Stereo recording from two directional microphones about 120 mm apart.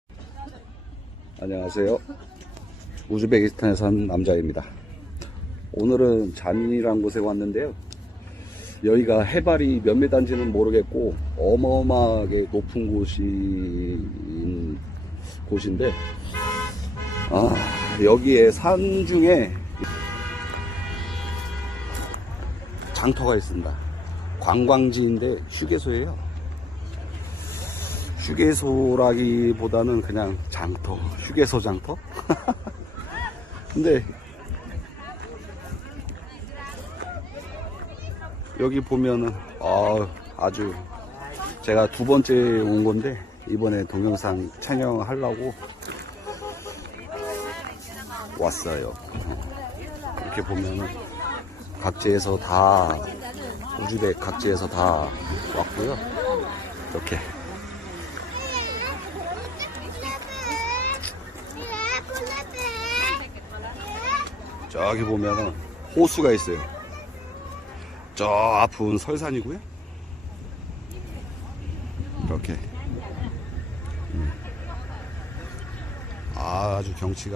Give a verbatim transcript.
안녕하세요. 우즈베키스탄에 사는 남자입니다. 오늘은 잔인이라는 곳에 왔는데요. 여기가 해발이 몇 메다인지는 모르겠고 어마어마하게 높은 곳이 곳인데 아, 여기에 산 중에 장터가 있습니다. 관광지인데 휴게소예요. 휴게소라기보다는 그냥 장터, 휴게소 장터? 근데 여기 보면은 아, 아주 제가 두 번째 온 건데 이번에 동영상 촬영하려고 왔어요. 이렇게 보면은 각지에서 다 우즈벡 각지에서 다 왔고요. 이렇게 저기 보면은 호수가 있어요. 저 앞은 설산이고요. 이렇게 아주 경치가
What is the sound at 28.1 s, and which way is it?
Speech, 25° left (ahead or behind).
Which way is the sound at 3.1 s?
Centre (ahead or behind).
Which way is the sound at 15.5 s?
35° left (ahead or behind).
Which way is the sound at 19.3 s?
25° left (ahead or behind).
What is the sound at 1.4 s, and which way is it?
Speech, 25° left (ahead or behind).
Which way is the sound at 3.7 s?
20° left (ahead or behind).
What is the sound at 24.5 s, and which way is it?
Speech, 50° left (ahead or behind).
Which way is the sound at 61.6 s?
10° left (ahead or behind).